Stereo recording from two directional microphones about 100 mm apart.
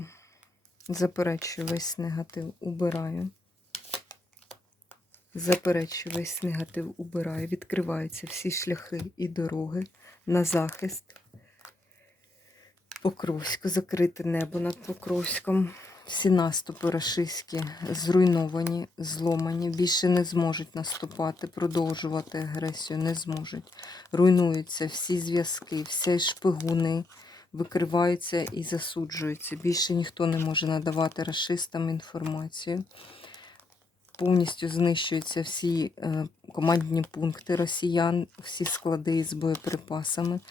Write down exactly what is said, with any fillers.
Заперечую весь негатив, убираю. Заперечую весь негатив, убираю. Відкриваються всі шляхи і дороги на захист. Покровську, закрите небо над Покровськом. Всі наступи рашистські зруйновані, зломані. Більше не зможуть наступати, продовжувати агресію не зможуть. Руйнуються всі зв'язки, всі шпигуни. Викриваються і засуджуються. Більше ніхто не може надавати рашистам інформацію. Повністю знищуються всі командні пункти росіян, всі склади з боєприпасами.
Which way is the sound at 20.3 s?
45° left (ahead or behind).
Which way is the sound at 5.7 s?
35° left (ahead or behind).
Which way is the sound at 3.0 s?
30° left (ahead or behind).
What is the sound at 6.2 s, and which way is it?
Speech, 25° left (ahead or behind).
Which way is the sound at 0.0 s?
25° left (ahead or behind).